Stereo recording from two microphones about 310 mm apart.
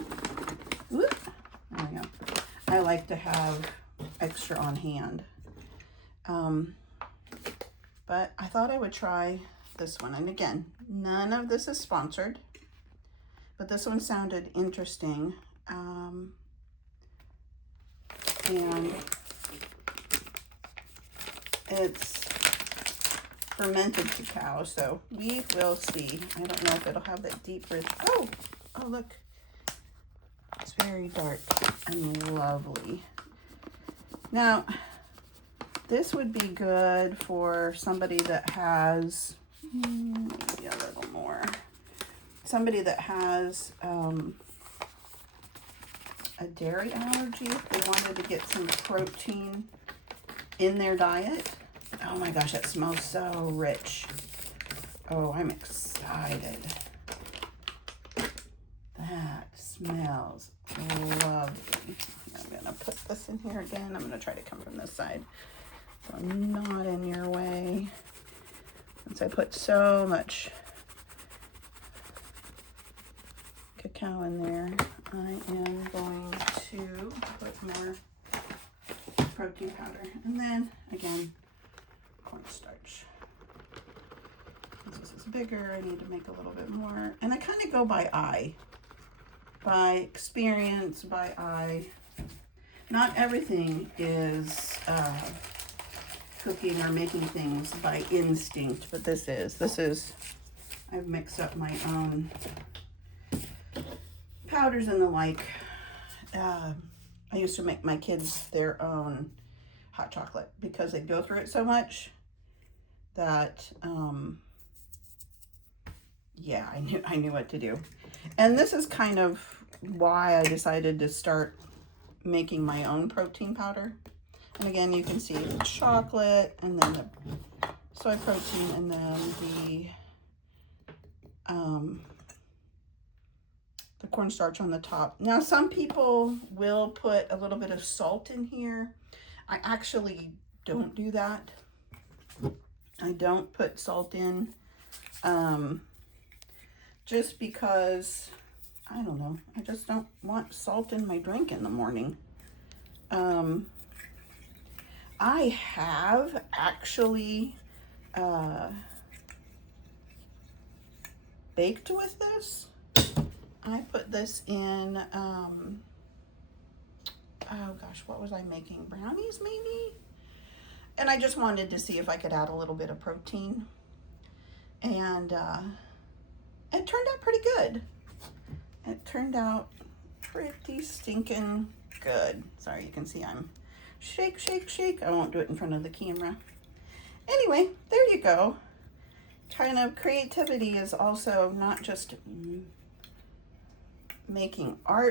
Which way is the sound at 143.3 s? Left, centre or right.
Centre.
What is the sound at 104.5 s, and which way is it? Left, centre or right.
A woman's voice, right.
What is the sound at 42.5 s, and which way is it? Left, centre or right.
Speech, right.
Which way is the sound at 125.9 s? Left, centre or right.
Right.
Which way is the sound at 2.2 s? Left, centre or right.
Centre.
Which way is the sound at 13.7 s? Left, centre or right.
Centre.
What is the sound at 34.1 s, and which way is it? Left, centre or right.
Chopping, centre.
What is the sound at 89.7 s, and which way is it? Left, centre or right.
Speech, right.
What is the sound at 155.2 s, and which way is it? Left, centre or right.
A woman's voice, centre.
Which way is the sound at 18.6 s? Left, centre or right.
Right.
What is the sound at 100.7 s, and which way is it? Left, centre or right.
Speech, right.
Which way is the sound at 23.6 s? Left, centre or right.
Right.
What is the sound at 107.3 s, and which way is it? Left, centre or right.
Speech, centre.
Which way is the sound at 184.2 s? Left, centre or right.
Right.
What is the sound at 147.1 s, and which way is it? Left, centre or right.
Speech, centre.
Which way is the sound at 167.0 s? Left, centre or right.
Centre.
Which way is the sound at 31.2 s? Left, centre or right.
Centre.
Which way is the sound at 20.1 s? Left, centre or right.
Right.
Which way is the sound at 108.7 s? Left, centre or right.
Right.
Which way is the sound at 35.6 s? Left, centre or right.
Centre.